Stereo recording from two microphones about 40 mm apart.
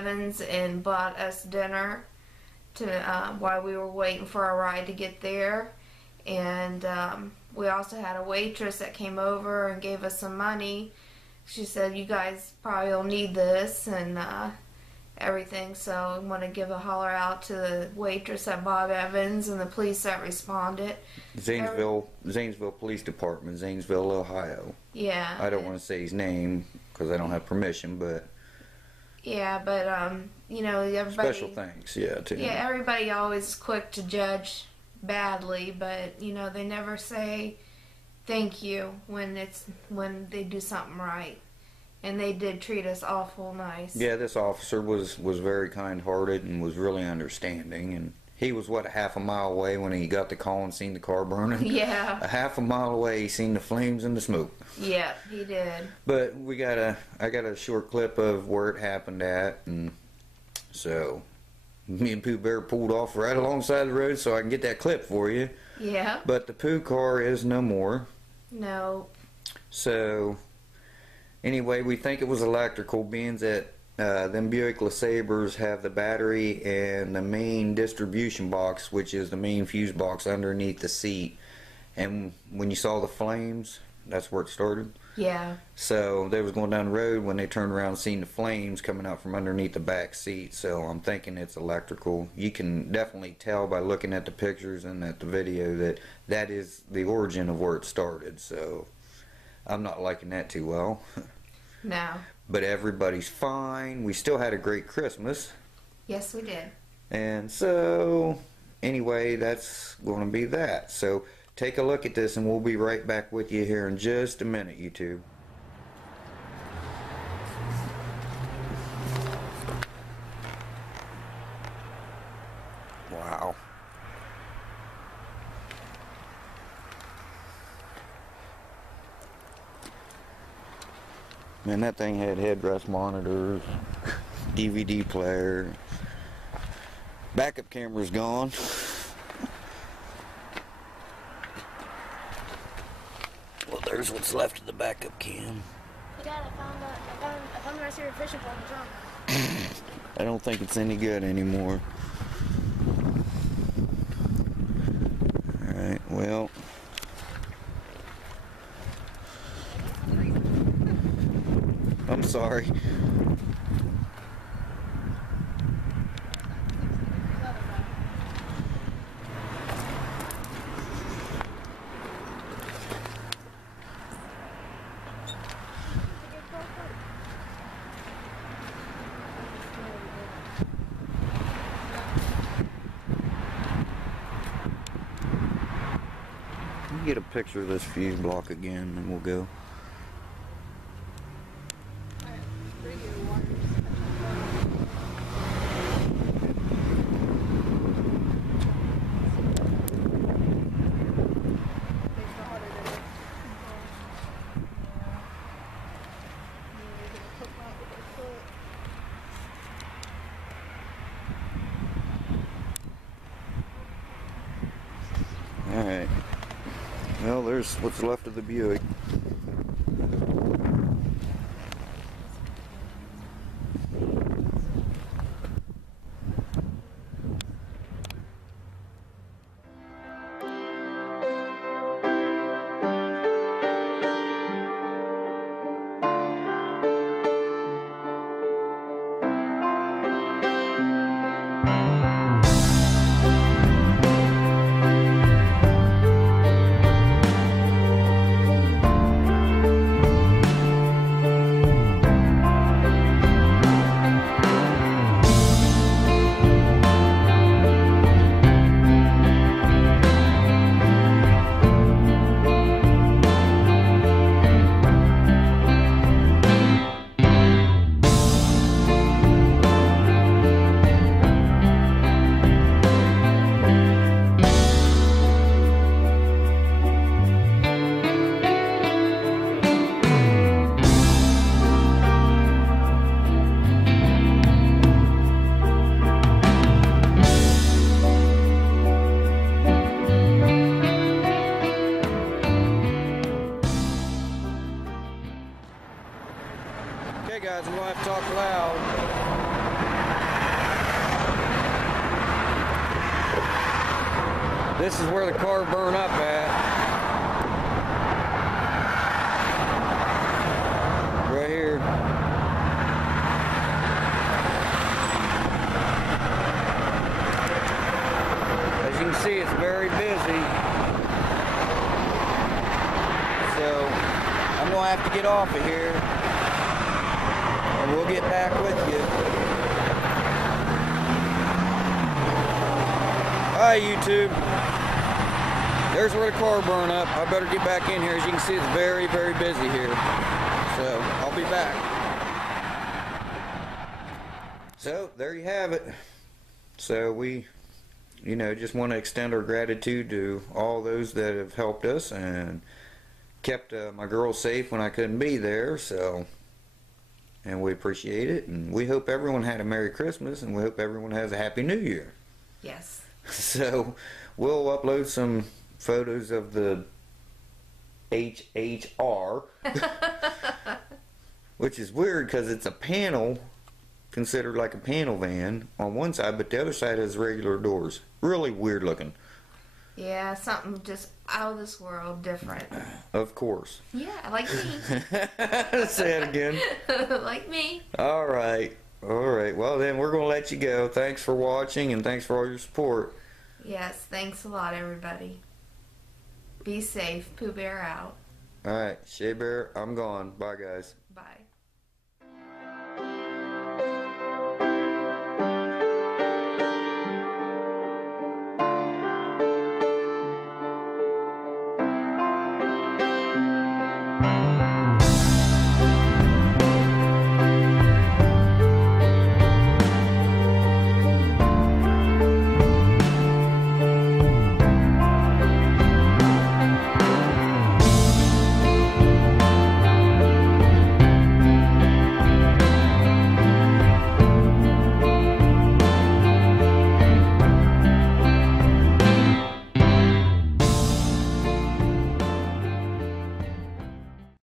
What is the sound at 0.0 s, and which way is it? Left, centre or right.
Speech, centre.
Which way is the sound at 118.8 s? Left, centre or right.
Centre.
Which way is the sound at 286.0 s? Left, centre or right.
Centre.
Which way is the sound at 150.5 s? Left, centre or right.
Centre.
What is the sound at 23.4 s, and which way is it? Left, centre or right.
Speech, centre.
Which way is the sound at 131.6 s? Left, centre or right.
Centre.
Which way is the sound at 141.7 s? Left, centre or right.
Centre.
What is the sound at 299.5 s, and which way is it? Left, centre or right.
Vehicle, centre.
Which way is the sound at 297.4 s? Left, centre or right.
Centre.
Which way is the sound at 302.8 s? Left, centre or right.
Centre.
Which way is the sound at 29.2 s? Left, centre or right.
Centre.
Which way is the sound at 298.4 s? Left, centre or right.
Centre.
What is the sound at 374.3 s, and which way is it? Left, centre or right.
A woman's voice, centre.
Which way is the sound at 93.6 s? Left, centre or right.
Centre.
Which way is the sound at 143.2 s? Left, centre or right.
Centre.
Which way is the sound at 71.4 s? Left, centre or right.
Centre.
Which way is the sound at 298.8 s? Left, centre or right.
Left.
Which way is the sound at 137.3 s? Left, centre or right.
Centre.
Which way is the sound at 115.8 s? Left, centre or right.
Centre.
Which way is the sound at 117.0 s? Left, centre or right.
Centre.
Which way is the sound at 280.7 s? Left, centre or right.
Centre.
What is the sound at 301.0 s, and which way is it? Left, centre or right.
Vehicle, left.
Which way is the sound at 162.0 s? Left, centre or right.
Centre.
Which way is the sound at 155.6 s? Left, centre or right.
Centre.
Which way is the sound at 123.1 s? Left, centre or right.
Centre.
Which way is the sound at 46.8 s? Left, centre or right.
Centre.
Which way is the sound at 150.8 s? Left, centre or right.
Centre.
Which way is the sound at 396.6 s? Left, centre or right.
Centre.